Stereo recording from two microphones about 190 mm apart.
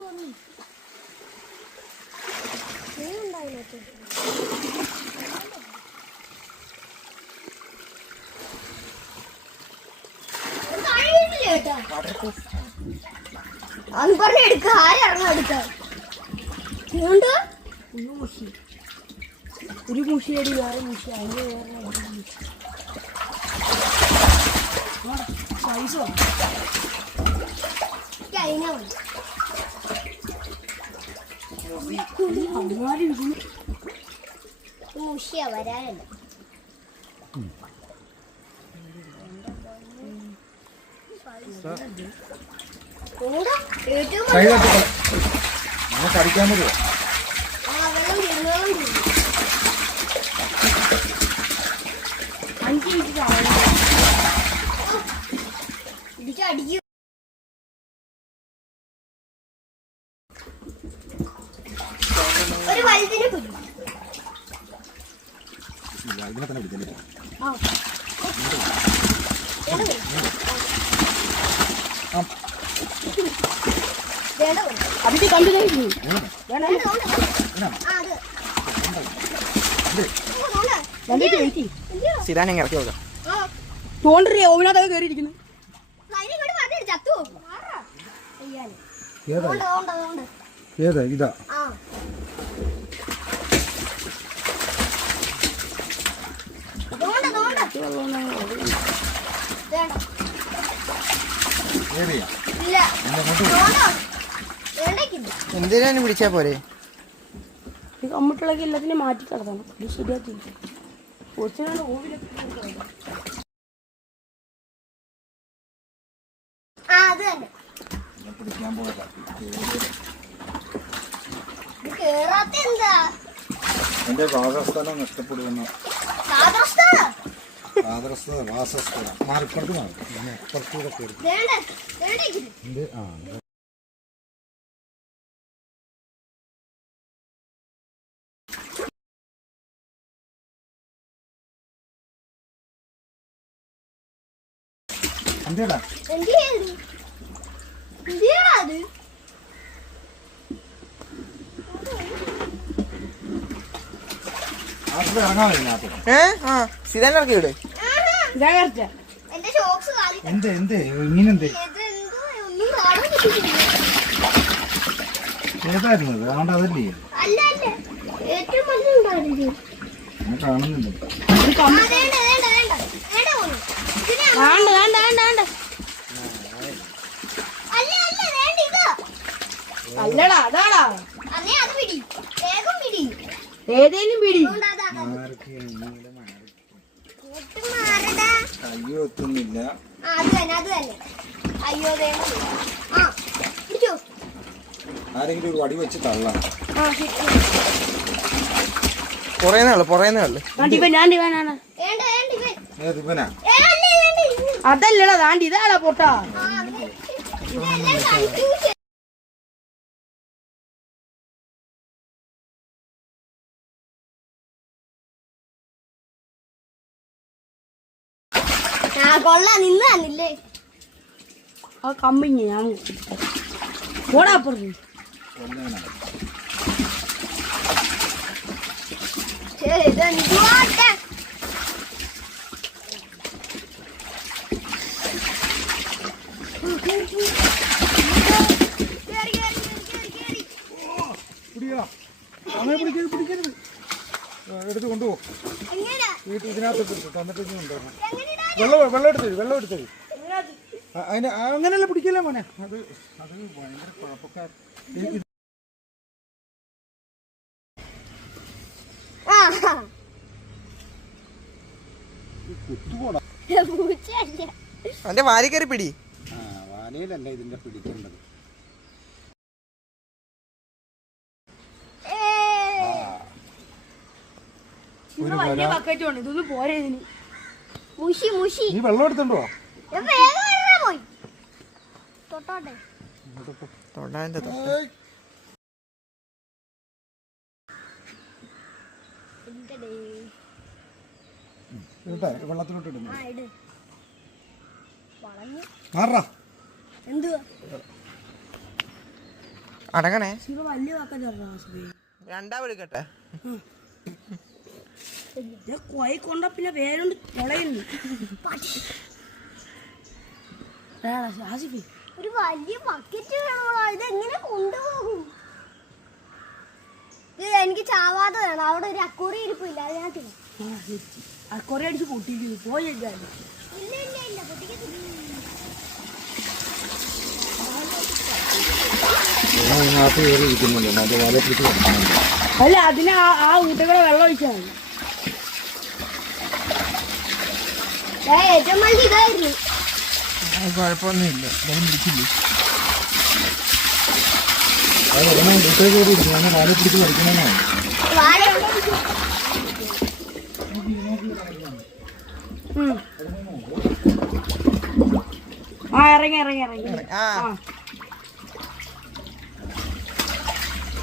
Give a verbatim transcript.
അവൻ പറഞ്ഞ എടുക്ക ആരും ഇറങ്ങാൻ എടുക്കാം ഒന്ന് മുഷി ഒരു മുഷിയടി വേറെ മുഷി അതിന് വേറെ പൈസ മുഷിയ വരാനല്ല കടിക്കാൻ പറ്റുമോ അഞ്ച് മിനിറ്റ് അടിക്കും ഒരു വലുതിന് അതിന്റെ കണ്ടു സിരാൻ ഇറക്കി നോക്കാം തോണ്ടറിയ ഓവിനകത്തൊക്കെ കയറിയിരിക്കുന്നു ഏതാ ഇതാ എന്തിനാണ് പിടിച്ചാ പോരെ കമ്മിട്ടുള്ളൊക്കെ എല്ലാത്തിനും മാറ്റി കിടക്കണം ഇത് ശരിയാക്കി കൊച്ചിനാണ് ഓവിലൊക്കെ പിടിക്കാൻ പോയതാ എന്റെ വാസസ്ഥലം നഷ്ടപ്പെടുമെന്ന് വാസസ്ഥലം മാറിപ്പുറത്ത് മാറി പുറത്തൂടെ ആ എന്തേടാ ഇറക്കി വിട് എന്ത് എന്ത് ഇങ്ങനെന്തേ ഏതായിരുന്നത് അതുകൊണ്ട് അതല്ലേ കാണുന്നുണ്ട് അല്ലടാ അതാടാ ഏതേലും പിടി അയ്യോ എത്തുന്നില്ല. അത് തന്നെ അത് തന്നെ. അയ്യോ ആരെങ്കിലും ഒരു വടി വെച്ച് തള്ളാം. അതല്ലടാ താണ്ടി ഇതാടാ പൊട്ടാ. കൊള്ളാ നിന്നല്ലേ ആ കമ്മിങ് ഞാൻ പോടാ പറഞ്ഞു. എടുത്ത് കൊണ്ടുപോ വീട്ടിൽ ഇതിനകത്ത് തന്നിട്ട് കൊണ്ടുവരണം. വെള്ളം വെള്ളം എടുത്തത് വെള്ളം എടുത്തത് അതിന് അങ്ങനെയല്ല പിടിക്കില്ല മോനെ. അത് അത് ഭയങ്കര കുഴപ്പക്കാർ. അന്റെ വാലിക്കറി പിടി. ആ വാലയിലല്ല ഇതിന്റെ പിടിക്കേണ്ടത്. ഇതൊന്നും പോരെ ഇതിന്. മുഷി മുഷി നീ വെള്ളം എടുത്തുണ്ടോ? തൊടാന്റെ വെള്ളത്തിലോട്ട് ഇടുന്നു. അടങ്ങണേ. രണ്ടാം എടുക്കട്ടെ. കൊണ്ട പിന്നെ വേരോണ്ട് തുളയുന്നു. ഒരു വലിയ ബക്കറ്റ് വേണോ? ഇതെങ്ങനെ കൊണ്ടുപോകും? എനിക്ക് ചാവാതെ വേണം. അവിടെ ഒരു അക്കോറി ഇരിപ്പില്ല. അത് ഞാൻ അക്കോറി അടിച്ച് പൊട്ടിക്കുന്നു. പോയി ഇല്ല ഇല്ല ഇല്ല പൊട്ടിക്കത്തില്ല. അല്ല അതിന് ആ ഊട്ടകളെ വെള്ളം ഒഴിച്ചാൽ മതി. ഏറ്റവും നല്ല ഇതായിരുന്നു. കുഴപ്പമൊന്നുമില്ല. പിടിച്ചില്ലേ വാല പിടിച്ച് പഠിക്കണമെന്നാണ്. ആ ഇറങ്ങി ഇറങ്ങി ഇറങ്ങി ആ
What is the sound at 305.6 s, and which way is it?
Speech, 70° left (ahead or behind).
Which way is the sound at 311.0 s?
15° left (ahead or behind).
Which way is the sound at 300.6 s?
60° left (ahead or behind).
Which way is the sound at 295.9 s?
50° left (ahead or behind).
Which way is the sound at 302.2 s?
Centre (ahead or behind).